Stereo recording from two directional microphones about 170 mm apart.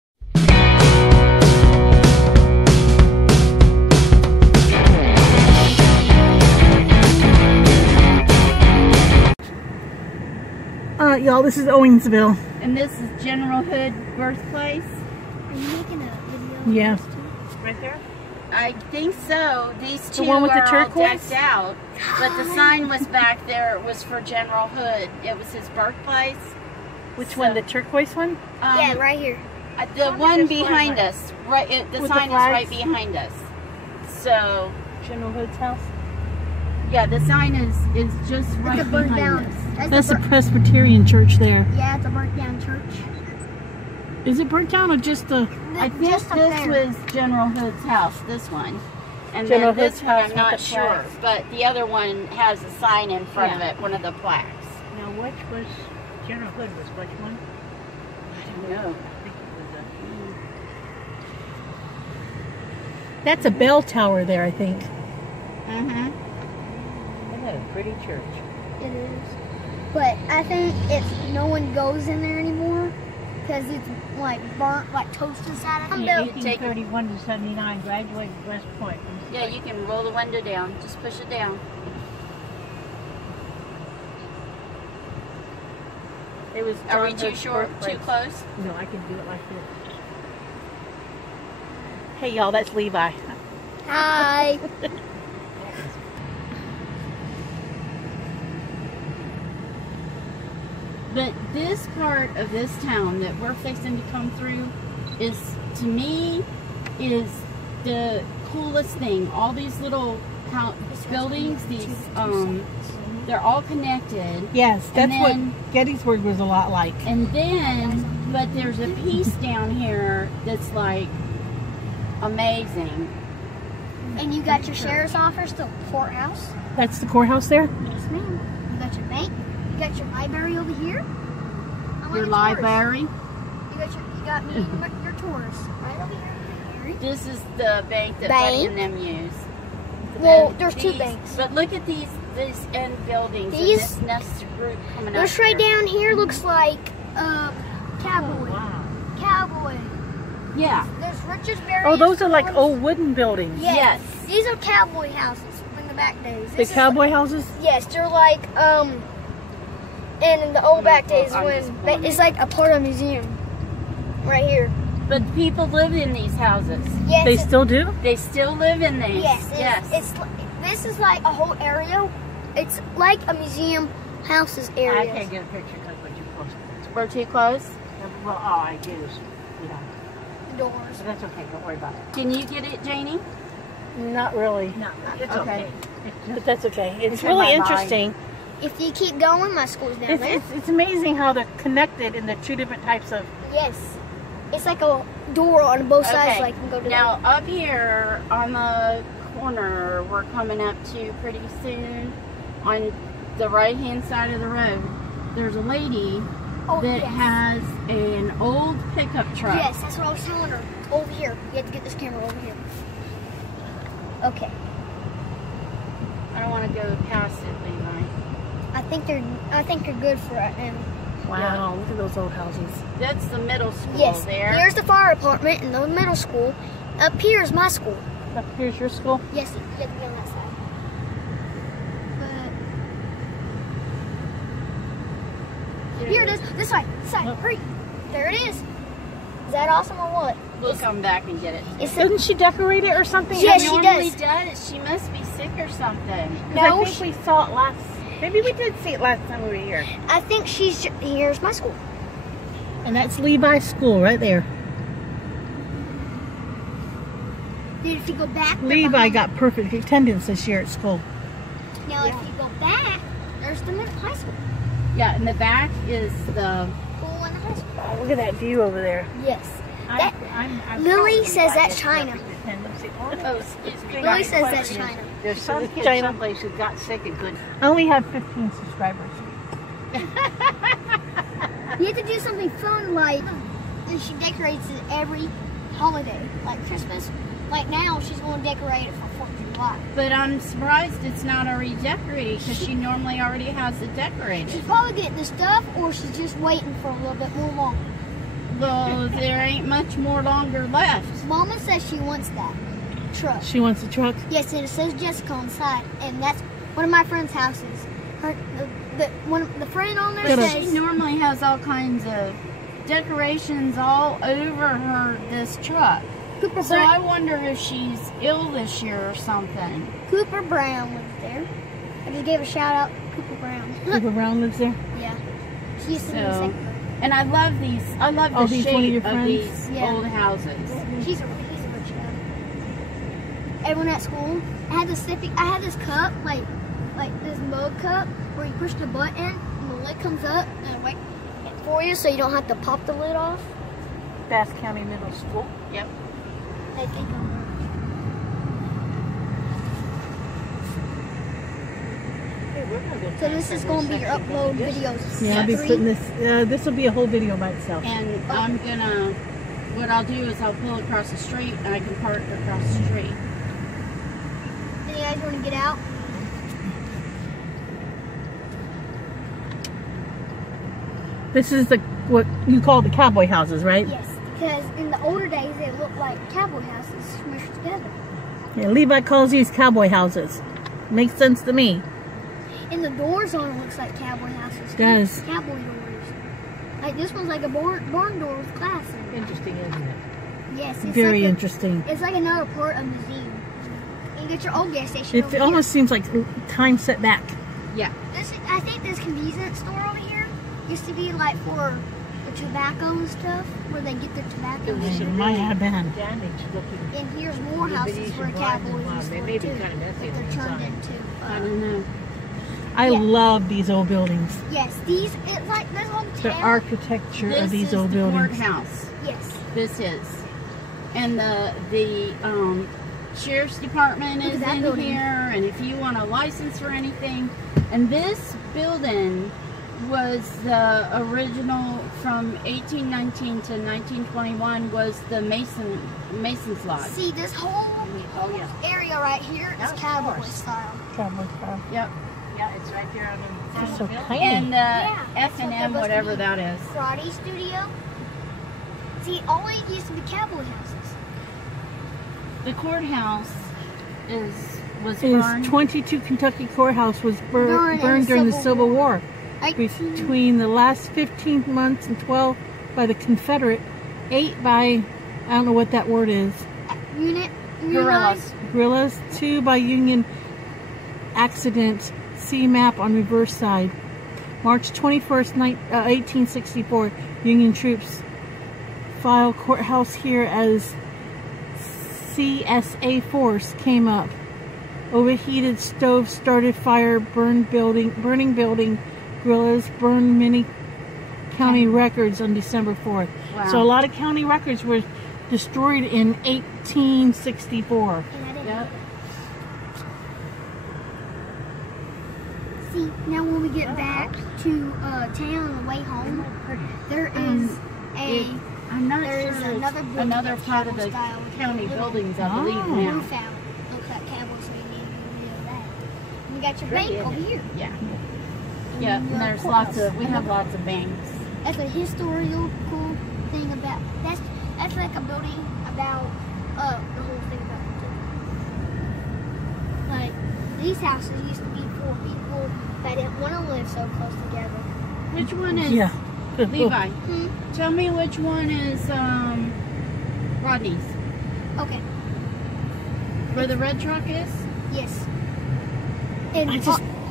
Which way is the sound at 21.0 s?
75° right (ahead or behind).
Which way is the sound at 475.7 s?
10° right (ahead or behind).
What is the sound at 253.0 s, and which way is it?
Speech, 25° right (ahead or behind).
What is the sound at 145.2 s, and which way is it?
A woman's voice, 70° left (ahead or behind).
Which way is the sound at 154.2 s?
75° left (ahead or behind).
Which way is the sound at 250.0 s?
40° left (ahead or behind).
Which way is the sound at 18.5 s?
75° right (ahead or behind).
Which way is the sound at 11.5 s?
Centre (ahead or behind).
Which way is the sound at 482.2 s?
10° right (ahead or behind).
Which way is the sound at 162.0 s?
80° left.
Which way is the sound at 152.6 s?
15° left (ahead or behind).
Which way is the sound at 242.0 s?
30° left (ahead or behind).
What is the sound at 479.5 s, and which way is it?
Speech, 15° right (ahead or behind).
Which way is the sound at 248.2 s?
15° right (ahead or behind).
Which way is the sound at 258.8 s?
40° left (ahead or behind).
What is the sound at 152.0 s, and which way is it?
Speech, centre (ahead or behind).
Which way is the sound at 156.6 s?
30° left (ahead or behind).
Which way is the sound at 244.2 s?
75° right (ahead or behind).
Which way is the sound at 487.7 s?
15° right (ahead or behind).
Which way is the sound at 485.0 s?
15° right (ahead or behind).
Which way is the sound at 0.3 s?
Centre (ahead or behind).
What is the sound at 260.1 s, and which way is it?
Speech, 5° left (ahead or behind).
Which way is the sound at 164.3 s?
80° left.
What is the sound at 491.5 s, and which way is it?
Speech, 15° right (ahead or behind).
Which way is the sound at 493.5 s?
Centre (ahead or behind).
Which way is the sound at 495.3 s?
15° right (ahead or behind).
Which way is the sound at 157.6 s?
85° left.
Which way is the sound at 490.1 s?
10° right (ahead or behind).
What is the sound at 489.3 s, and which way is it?
Vehicle, 20° left (ahead or behind).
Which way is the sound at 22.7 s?
70° right (ahead or behind).